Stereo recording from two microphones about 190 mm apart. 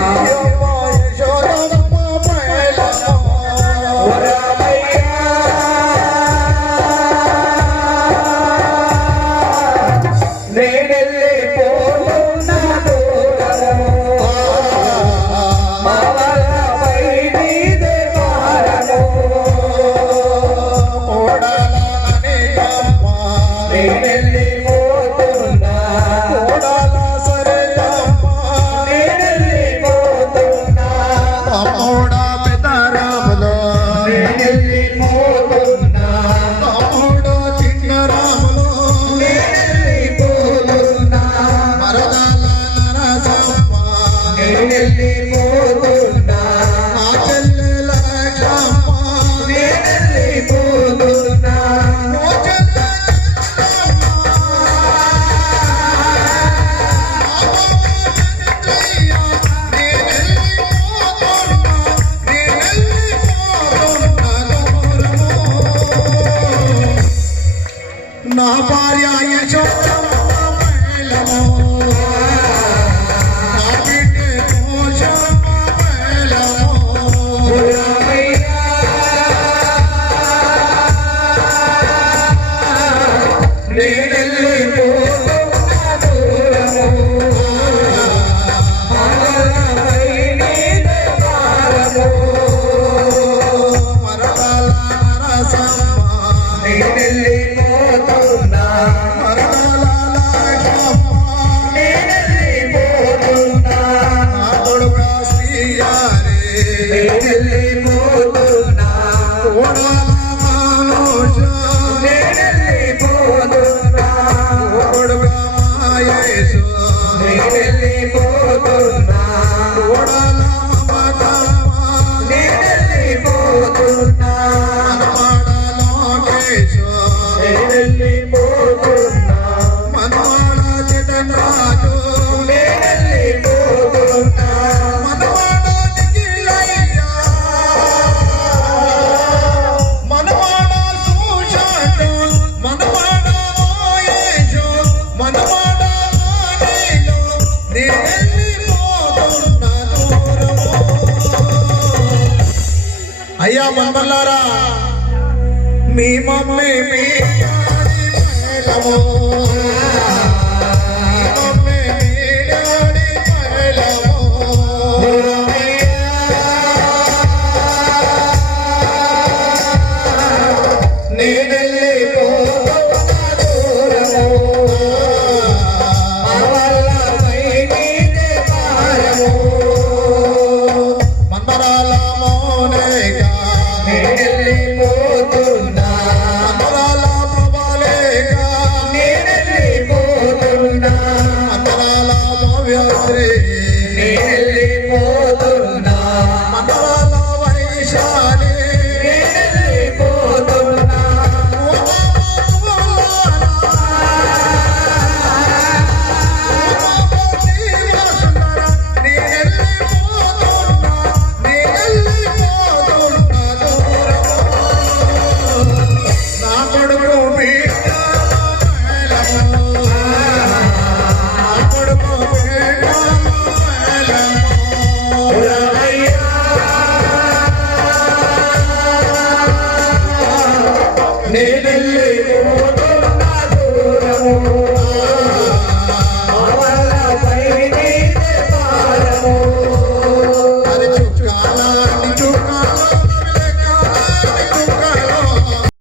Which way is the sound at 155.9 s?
50° left (ahead or behind).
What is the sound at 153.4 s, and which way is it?
A man's voice, 50° left (ahead or behind).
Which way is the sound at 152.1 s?
50° left (ahead or behind).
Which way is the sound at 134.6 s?
55° left (ahead or behind).